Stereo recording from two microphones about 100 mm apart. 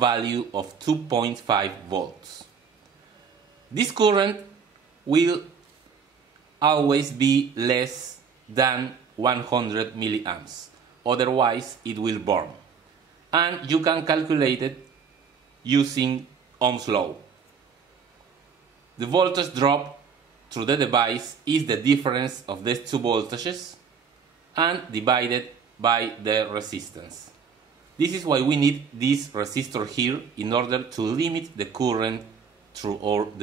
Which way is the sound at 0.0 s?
45° right (ahead or behind).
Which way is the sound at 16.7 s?
45° right (ahead or behind).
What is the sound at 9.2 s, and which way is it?
A man's voice, 45° right (ahead or behind).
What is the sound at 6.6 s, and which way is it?
A man's voice, 45° right (ahead or behind).